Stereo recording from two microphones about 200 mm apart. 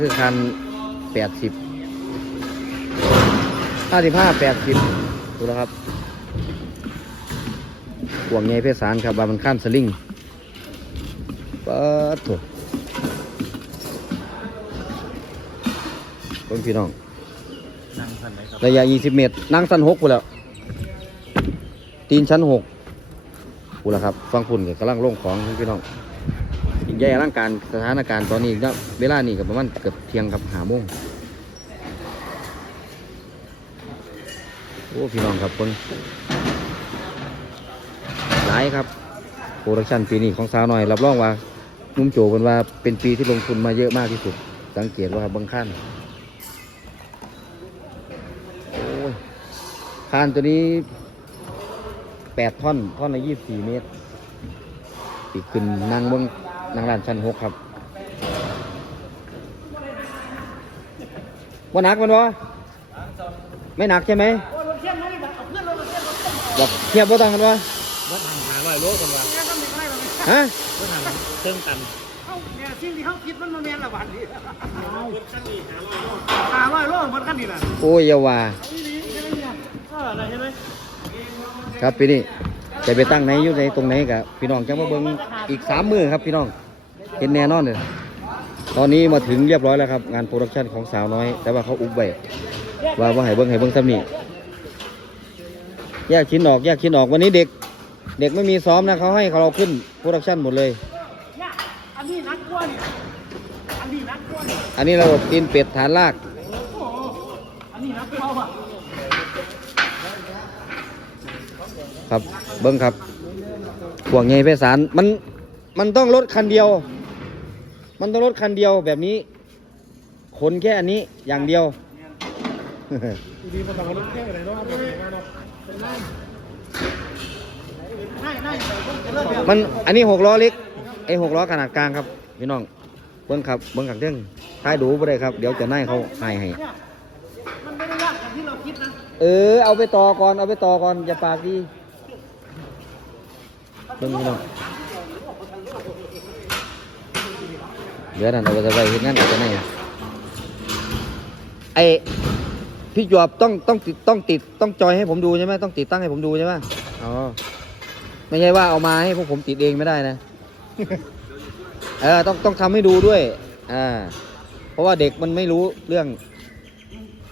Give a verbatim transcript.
คือคันแปดสิบห้าสิบห้าแปดสิบดูแล้วครับห่วงใยเพชรสารครับบามันข้ามสลิงเปิดถูกคนพี่น้องระยะยี่สิบเมตรนั่งสั้นหกไปแล้วตีนชั้นหกกูแล้วครับฟังคุณกับกำลังลงของพี่น้องยิ่งใหญ่ร่างการสถานการณ์ตอนนี้ก็เวลานี้กับประมาณเกือบเที่ยงกับหาโมงโอ้พี่น้องครับคนหลายครับโปรดักชั่นปีนี้ของสาวหน่อยรับรองว่านุ่มโจกันว่าเป็นปีที่ลงทุนมาเยอะมากที่สุดสังเกตว่าบางขั้นโอ้ยคานตัวนี้แปดท่อนท่อนละยี่สิบสี่เมตรปีกขึ้นนางเมืองนางลานชั้นหกครับว่าหนักมันวะไม่หนักใช่ไหมแบบเทียบว่าตังกันวะว่าทางหาลอยโลกันวะฮะว่าทางเติมกันเขาเนี่ยสิ่งที่เขาคิดมันมาแมนละวันนี้หาลอยโลเหมือนกันนี่แหละโอ้ยยาวาครับพี่นี่จะไปตั้งไหนอยู่ในตรงไหนกับพี่น้องจะมาเบิ้งอีกสามมือครับพี่น้องเห็นแน่นอนเลยตอนนี้มาถึงเรียบร้อยแล้วครับงานโปรดักชั่นของสาวน้อยแต่ว่าเขาอุบไว้ว่าว่าให้เบิ้งให้เบิ้งซ้ำนี่แยกชิ้นออกแยกชิ้นออกวันนี้เด็กเด็กไม่มีซ้อมนะเขาให้เขาเราขึ้นโปรดักชั่นหมดเลยอันนี้นักกวนอันนี้นักกวนอันนี้ระบบตีนเป็ดฐานลากอันนี้นักเข้าอ่ะครับเบิ้งครับห่วงใยเพชรสารมันมันต้องรถคันเดียวมันต้องรถคันเดียวแบบนี้ขนแค่อันนี้อย่างเดียวดีมันต้องรถแค่ไหนเนาะมันอันนี้หกล้อเล็กไอ้หกล้อขนาดกลางครับพี่น้องเบิ้งครับเบิ้งขังเรื่องท้ายดูไปเลยครับเดี๋ยวจะน่ายเขาให้ให้มันไม่ได้ยากอย่างที่เราคิดนะเออเอาไปต่อก่อนเอาไปต่อก่อนอย่าปากดีเบิ้งพี่น้องเดี๋ยวนั่นเอาไปใส่เห็นงั้นเอาไปไหนไอพี่จวบต้องต้องติดต้องติดต้องจอยให้ผมดูใช่ไหมต้องติดตั้งให้ผมดูใช่ไหมอ๋อไม่ใช่ว่าเอามาให้พวกผมติดเองไม่ได้นะเออต้องต้องทำให้ดูด้วยอ่าเพราะว่าเด็กมันไม่รู้เรื่อง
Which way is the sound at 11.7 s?
10° left (ahead or behind).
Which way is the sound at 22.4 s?
Centre (ahead or behind).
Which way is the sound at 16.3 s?
5° left (ahead or behind).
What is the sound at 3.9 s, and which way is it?
Speech, 10° left (ahead or behind).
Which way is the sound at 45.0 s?
10° left (ahead or behind).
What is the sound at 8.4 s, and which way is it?
Speech, 10° left (ahead or behind).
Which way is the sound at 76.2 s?
Centre (ahead or behind).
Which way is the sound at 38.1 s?
Centre (ahead or behind).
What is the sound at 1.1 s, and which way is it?
Speech, 10° left (ahead or behind).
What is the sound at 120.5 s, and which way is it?
Speech, 80° left.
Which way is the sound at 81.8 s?
15° left (ahead or behind).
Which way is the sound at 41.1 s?
5° left (ahead or behind).